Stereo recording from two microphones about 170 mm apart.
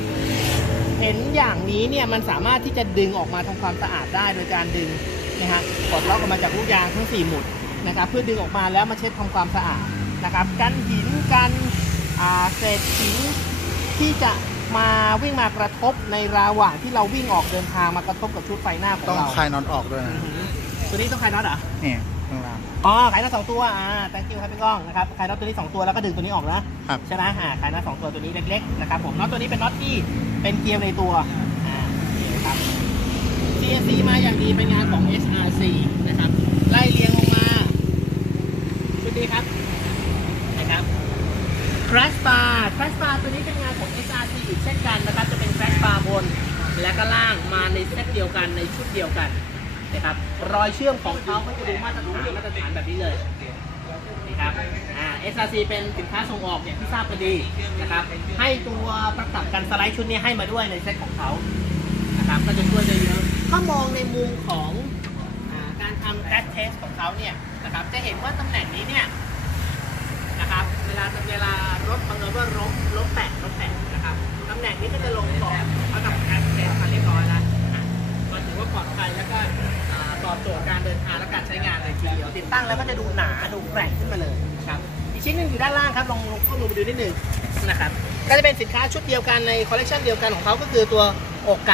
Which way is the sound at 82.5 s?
15° left (ahead or behind).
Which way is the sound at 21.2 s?
20° left (ahead or behind).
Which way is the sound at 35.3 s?
40° left (ahead or behind).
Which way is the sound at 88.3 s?
20° left (ahead or behind).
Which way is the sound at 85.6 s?
10° left (ahead or behind).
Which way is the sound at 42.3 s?
10° left (ahead or behind).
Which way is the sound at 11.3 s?
20° left (ahead or behind).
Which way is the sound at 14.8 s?
20° left (ahead or behind).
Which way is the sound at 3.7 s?
20° left (ahead or behind).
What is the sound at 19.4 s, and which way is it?
Speech, 5° left (ahead or behind).